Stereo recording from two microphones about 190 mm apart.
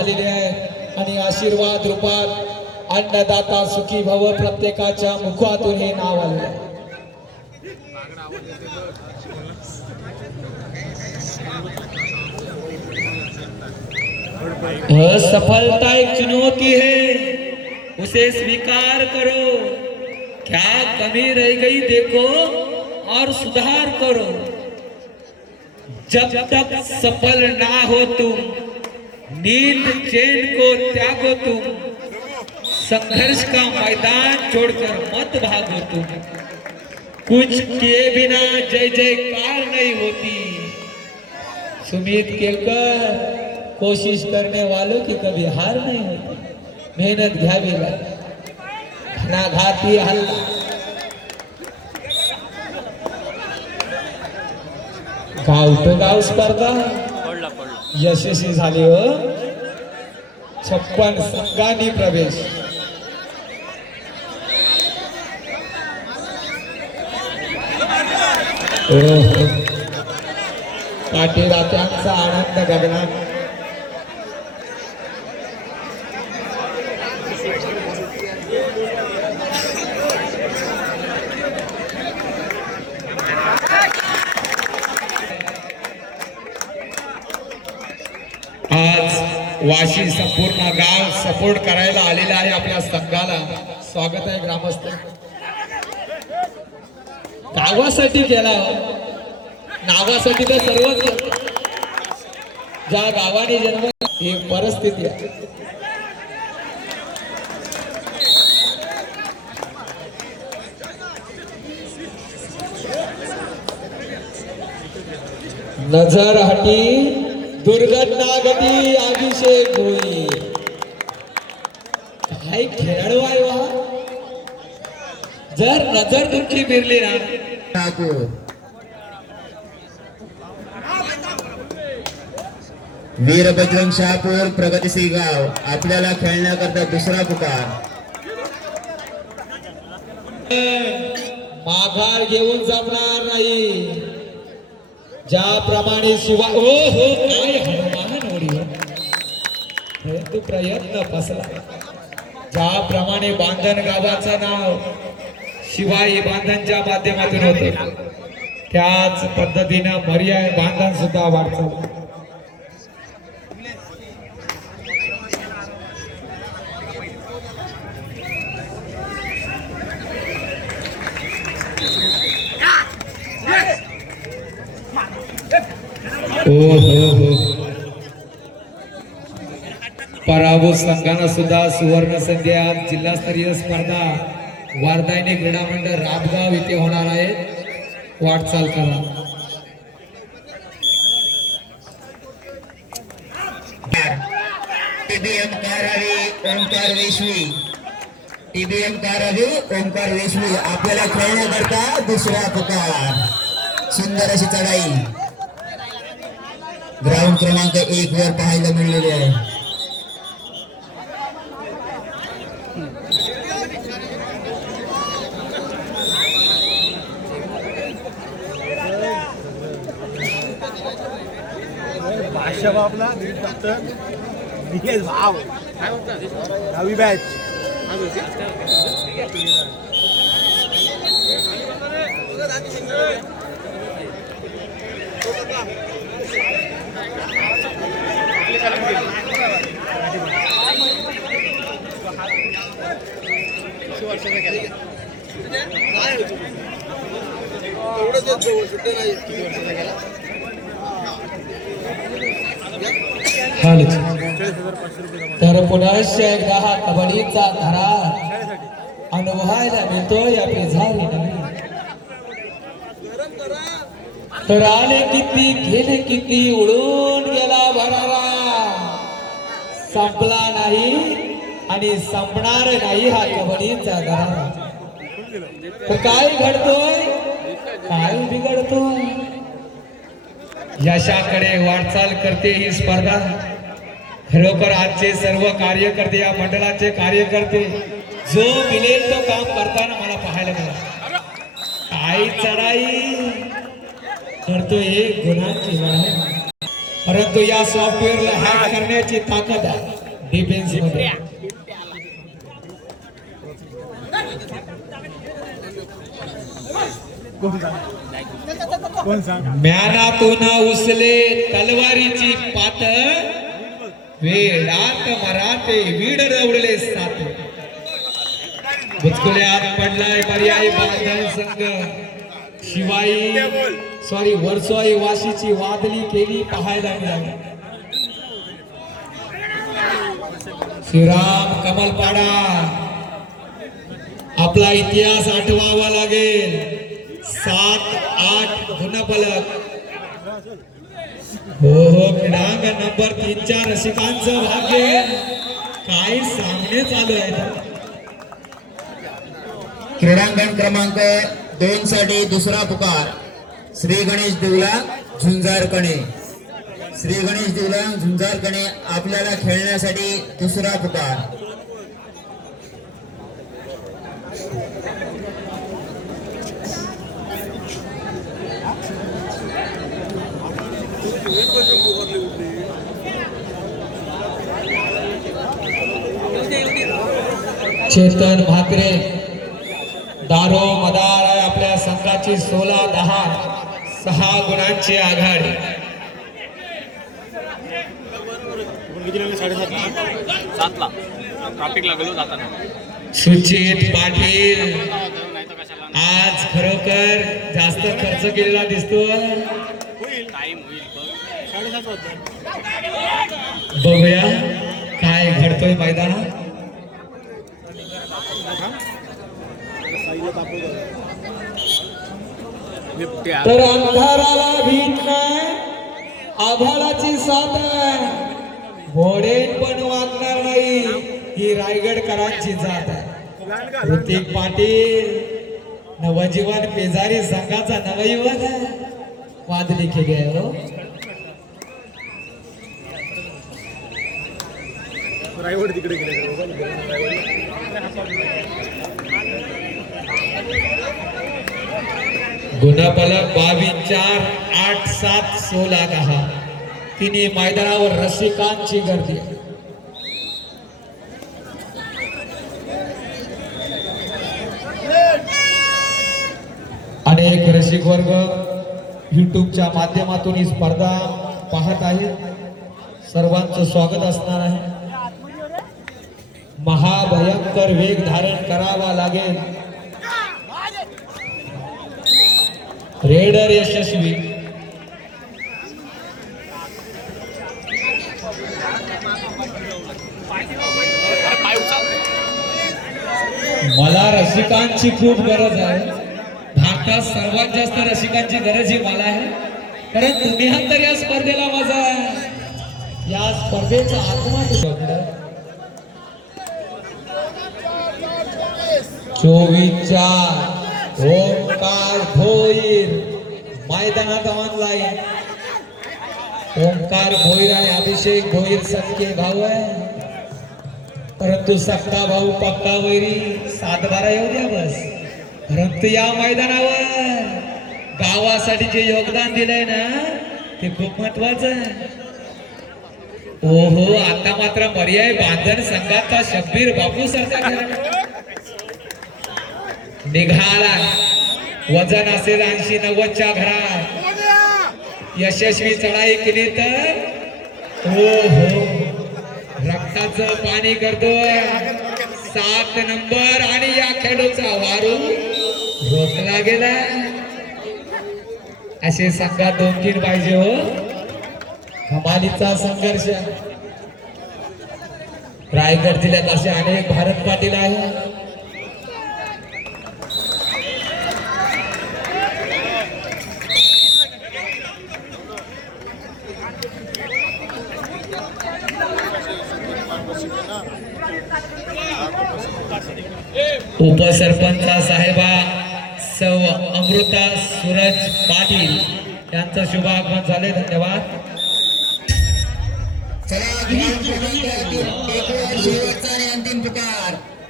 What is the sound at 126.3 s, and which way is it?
A man's voice, 55° right (ahead or behind).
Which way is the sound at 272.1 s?
20° right (ahead or behind).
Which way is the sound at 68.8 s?
35° right (ahead or behind).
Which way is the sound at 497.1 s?
45° left (ahead or behind).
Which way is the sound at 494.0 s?
15° right (ahead or behind).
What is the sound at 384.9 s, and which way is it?
A man's voice, 80° right.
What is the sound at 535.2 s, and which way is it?
A man's voice, 75° right (ahead or behind).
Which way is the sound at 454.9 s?
45° left (ahead or behind).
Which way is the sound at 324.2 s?
20° right (ahead or behind).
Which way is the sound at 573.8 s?
75° right (ahead or behind).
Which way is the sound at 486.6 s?
90° right.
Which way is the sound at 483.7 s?
80° right.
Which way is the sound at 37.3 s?
75° right (ahead or behind).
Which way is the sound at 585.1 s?
35° right (ahead or behind).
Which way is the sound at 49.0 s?
20° right (ahead or behind).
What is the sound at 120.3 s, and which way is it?
Music, 35° right (ahead or behind).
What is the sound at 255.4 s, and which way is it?
A man's voice, 20° right (ahead or behind).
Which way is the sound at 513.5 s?
40° right (ahead or behind).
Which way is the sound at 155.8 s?
70° right (ahead or behind).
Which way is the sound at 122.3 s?
20° right (ahead or behind).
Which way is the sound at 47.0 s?
20° right (ahead or behind).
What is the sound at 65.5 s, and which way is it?
Chatter, 65° left (ahead or behind).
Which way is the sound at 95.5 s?
50° left (ahead or behind).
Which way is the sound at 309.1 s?
70° right (ahead or behind).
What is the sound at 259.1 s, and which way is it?
A man's voice, 20° right (ahead or behind).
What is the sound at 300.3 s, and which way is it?
A man's voice, 45° right (ahead or behind).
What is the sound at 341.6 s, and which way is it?
Mantra, 50° right (ahead or behind).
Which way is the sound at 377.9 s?
30° right (ahead or behind).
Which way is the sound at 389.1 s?
45° right (ahead or behind).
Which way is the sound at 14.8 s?
25° right (ahead or behind).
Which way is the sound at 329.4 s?
55° left (ahead or behind).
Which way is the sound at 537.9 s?
75° right (ahead or behind).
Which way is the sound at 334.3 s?
50° right (ahead or behind).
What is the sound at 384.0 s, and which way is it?
A man's voice, 90° right.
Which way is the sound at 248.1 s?
55° right (ahead or behind).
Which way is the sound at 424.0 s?
15° right (ahead or behind).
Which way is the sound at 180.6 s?
50° right (ahead or behind).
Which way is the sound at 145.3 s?
20° right (ahead or behind).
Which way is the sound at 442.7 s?
80° right.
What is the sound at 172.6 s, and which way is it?
Basketball bounce, 60° left (ahead or behind).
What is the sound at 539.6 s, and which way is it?
A man's voice, 75° right (ahead or behind).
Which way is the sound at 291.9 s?
50° right (ahead or behind).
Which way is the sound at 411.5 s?
50° left (ahead or behind).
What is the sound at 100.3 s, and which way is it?
Run, 40° right (ahead or behind).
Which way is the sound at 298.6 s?
75° right (ahead or behind).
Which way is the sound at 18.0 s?
75° right (ahead or behind).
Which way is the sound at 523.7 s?
80° right.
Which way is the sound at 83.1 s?
65° right (ahead or behind).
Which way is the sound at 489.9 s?
60° right (ahead or behind).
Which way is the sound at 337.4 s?
45° right (ahead or behind).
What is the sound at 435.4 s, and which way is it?
Speech, 70° right (ahead or behind).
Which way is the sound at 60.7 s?
20° right (ahead or behind).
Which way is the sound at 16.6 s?
65° right (ahead or behind).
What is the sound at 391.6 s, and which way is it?
A man's voice, 30° right (ahead or behind).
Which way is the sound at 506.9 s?
15° right (ahead or behind).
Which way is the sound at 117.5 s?
20° right (ahead or behind).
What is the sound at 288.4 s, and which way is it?
Speech, 35° right (ahead or behind).